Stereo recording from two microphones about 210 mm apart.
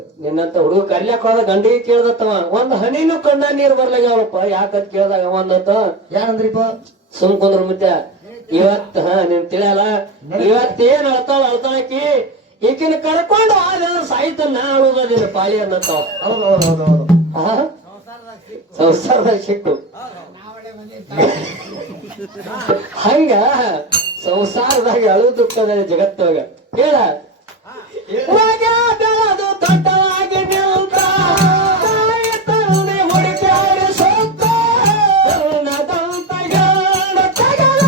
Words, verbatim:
ನಿನ್ನಂತ ಹುಡುಗ ಕರ್ಯಾಕ ಹೋದ ಗಂಡಿಗೆ ಕೇಳ್ದತ್ತವ ಒಂದ್ ಹನಿನೂ ಕಣ್ಣ ನೀರ್ ಬರ್ಲಾಗ್ಯಾವಪ್ಪ ಯಾಕತ್ ಕೇಳ್ದಾಗ ಒಂದತ್ತ ಯಾರಂದ್ರಿಪ್ಪ ಸುಮ್ ಕುಂದ್ರ ಮುತ್ಯ ಇವತ್ ಹ ನಿನ್ ತಿಳಿಯಲ್ಲ ಇವತ್ತೇನ್ ಅಳ್ತಾಳ ಅಳ್ತಾಳಕಿ ಈಕಿನ ಕರ್ಕೊಂಡು ಆದ ಸಾಯ್ತು ನಾ ಅಳುದಿಲ್ಲ ಪಾಳಿ ಅನ್ನತ್ತಾವ ಸಂಸಾರದಾಗ ಸಿಕ್ಕು ಹಂಗ ಸಂಸಾರದಾಗ ಅಳುದುಕ್ಕದ ಜಗತ್ತೊಳಗ ಹೇಳ ಬೆಳದು ದೊಡ್ಡವಾಗಿ ನಿಲ್ತ ತಾಯಿ ತಂದೆ ಹುಡುಕ್ಯಾಡಿ ಸೊತ್ತ ತಗಲ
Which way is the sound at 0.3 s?
30° right (ahead or behind).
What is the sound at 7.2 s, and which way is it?
Speech, 30° right (ahead or behind).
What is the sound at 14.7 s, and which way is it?
Speech, 30° right (ahead or behind).